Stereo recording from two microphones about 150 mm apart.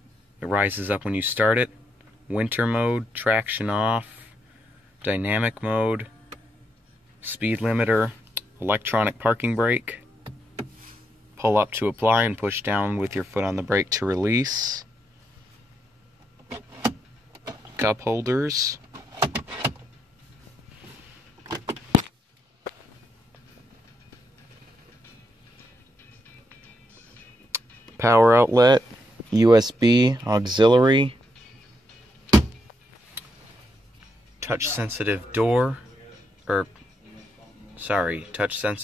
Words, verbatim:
It rises up when you start it. Winter mode, traction off, dynamic mode, speed limiter, electronic parking brake. Pull up to apply and push down with your foot on the brake to release. Cup holders. Power outlet, U S B, auxiliary. Touch sensitive door, or sorry, touch sensitive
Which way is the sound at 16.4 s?
15° right (ahead or behind).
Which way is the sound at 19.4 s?
15° right (ahead or behind).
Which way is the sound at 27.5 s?
20° right (ahead or behind).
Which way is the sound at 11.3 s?
15° right (ahead or behind).